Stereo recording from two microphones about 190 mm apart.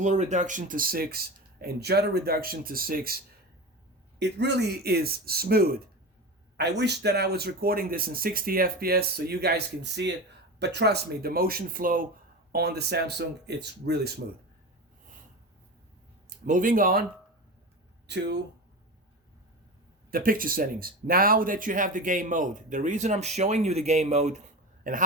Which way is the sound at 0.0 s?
40° right (ahead or behind).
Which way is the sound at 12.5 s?
55° right (ahead or behind).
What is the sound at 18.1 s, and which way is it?
Speech, 65° right (ahead or behind).